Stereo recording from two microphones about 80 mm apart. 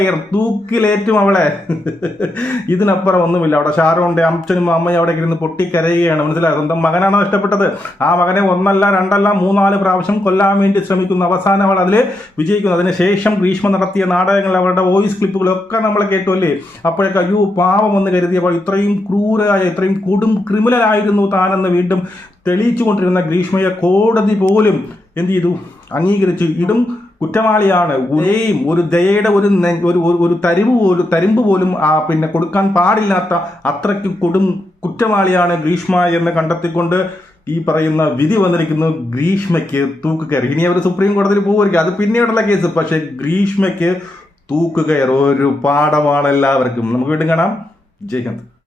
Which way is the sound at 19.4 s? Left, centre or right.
Left.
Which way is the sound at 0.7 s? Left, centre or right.
Centre.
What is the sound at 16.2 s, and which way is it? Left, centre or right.
Speech, left.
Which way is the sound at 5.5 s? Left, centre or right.
Left.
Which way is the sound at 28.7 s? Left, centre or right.
Centre.